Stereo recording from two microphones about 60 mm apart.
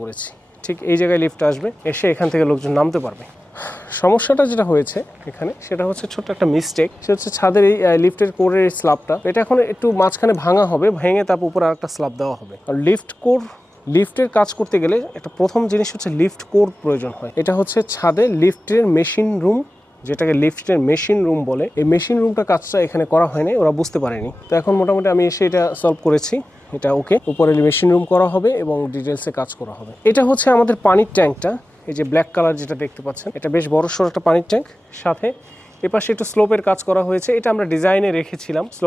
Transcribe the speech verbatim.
করেছি ঠিক এই জায়গায় লিফট আসবে, এসে এখান থেকে লোকজন নামতে পারবে। সমস্যাটা যেটা হয়েছে এখানে সেটা হচ্ছে ছোট্ট একটা মিস্টেক, সেটা হচ্ছে ছাদের এই লিফটের কোরের এই স্ল্যাবটা, এটা এখন একটু মাঝখানে ভাঙা হবে, ভেঙে তারপর উপরে আর একটা স্ল্যাব দেওয়া হবে। আর লিফট কোর লিফটের কাজ করতে গেলে একটা প্রথম জিনিস হচ্ছে লিফট কোর প্রয়োজন হয়। এটা হচ্ছে ছাদে লিফটের মেশিন রুম, যেটাকে লিফটের মেশিন রুম বলে, এই মেশিন রুমটা কাজটা এখানে করা হয়নি, ওরা বুঝতে পারেনি। তো এখন মোটামুটি আমি এসে এটা সলভ করেছি, এটা ওকে। উপরে মেশিন রুম করা হবে এবং ডিটেলসে কাজ করা হবে। এটা হচ্ছে আমাদের পানির ট্যাঙ্কটা, এই যে ব্ল্যাক কালার যেটা দেখতে পাচ্ছেন, এটা বেশ বড়সড় একটা পানির ট্যাঙ্ক। সাথে এপাশে একটু স্লোপের কাজ করা হয়েছে, এটা আমরা ডিজাইনে রেখেছিলাম।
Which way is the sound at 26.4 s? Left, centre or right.
Left.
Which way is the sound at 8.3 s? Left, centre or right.
Left.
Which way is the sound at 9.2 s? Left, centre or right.
Left.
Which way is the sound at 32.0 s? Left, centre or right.
Left.